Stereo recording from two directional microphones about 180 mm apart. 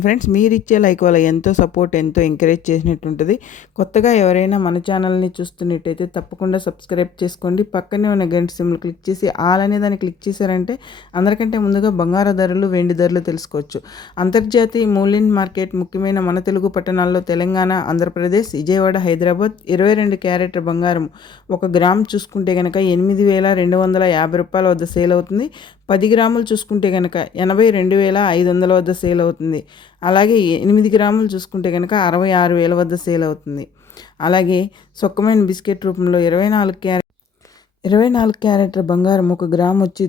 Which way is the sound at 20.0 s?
25° left (ahead or behind).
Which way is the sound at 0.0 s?
45° left (ahead or behind).